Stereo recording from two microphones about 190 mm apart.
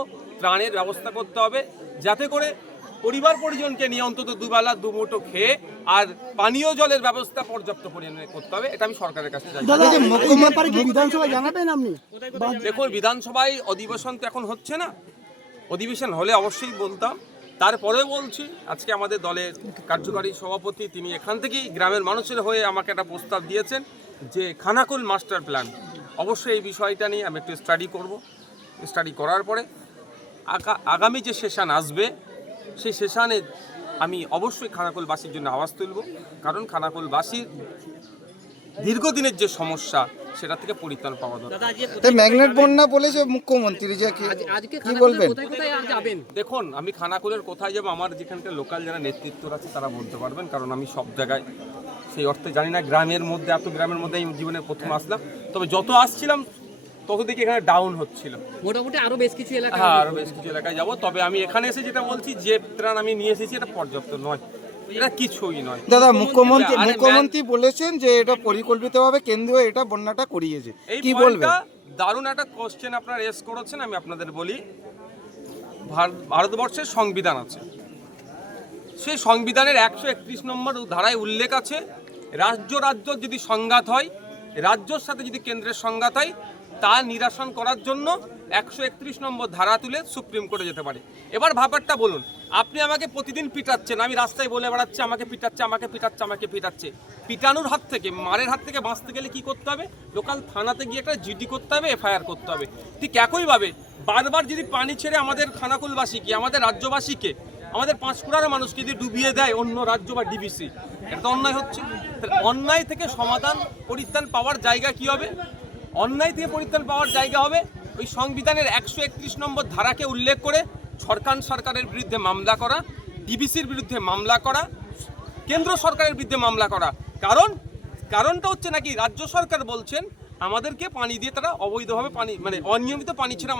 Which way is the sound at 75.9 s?
5° left (ahead or behind).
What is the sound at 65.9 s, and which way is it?
A man's voice, 30° left (ahead or behind).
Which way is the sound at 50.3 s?
10° left (ahead or behind).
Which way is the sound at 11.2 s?
30° right (ahead or behind).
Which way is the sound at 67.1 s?
35° left (ahead or behind).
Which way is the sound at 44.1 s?
55° left (ahead or behind).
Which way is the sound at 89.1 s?
5° left (ahead or behind).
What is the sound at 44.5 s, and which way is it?
Speech, 55° left (ahead or behind).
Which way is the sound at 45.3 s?
60° left (ahead or behind).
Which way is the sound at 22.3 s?
5° left (ahead or behind).